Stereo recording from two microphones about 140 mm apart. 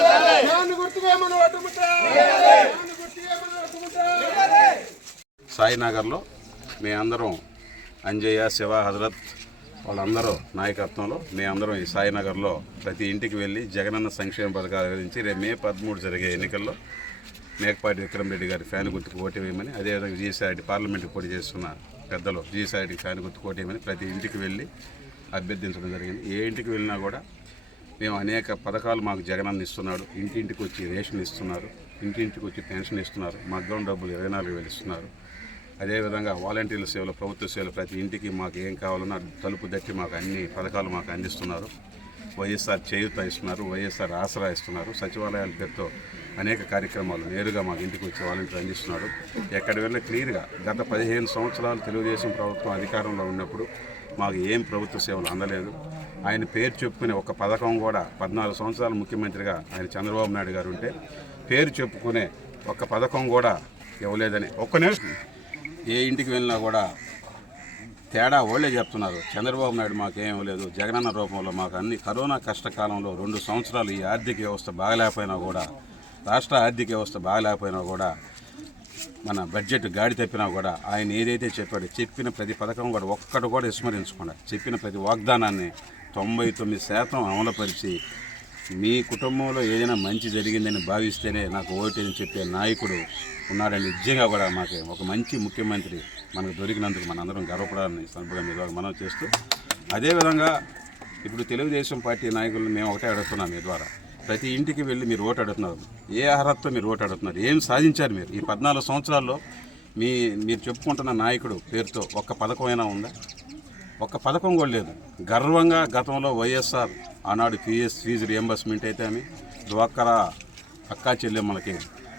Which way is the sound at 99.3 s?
Centre (ahead or behind).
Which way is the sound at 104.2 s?
5° left (ahead or behind).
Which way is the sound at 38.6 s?
Centre (ahead or behind).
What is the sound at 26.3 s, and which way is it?
Speech, 10° left (ahead or behind).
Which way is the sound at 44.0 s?
10° left (ahead or behind).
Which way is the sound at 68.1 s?
5° left (ahead or behind).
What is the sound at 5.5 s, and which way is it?
Speech, centre (ahead or behind).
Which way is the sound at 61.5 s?
10° left (ahead or behind).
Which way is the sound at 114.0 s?
10° left (ahead or behind).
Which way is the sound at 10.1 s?
15° right (ahead or behind).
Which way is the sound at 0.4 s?
35° left (ahead or behind).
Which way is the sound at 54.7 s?
15° left (ahead or behind).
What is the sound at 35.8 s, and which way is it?
Speech, 5° left (ahead or behind).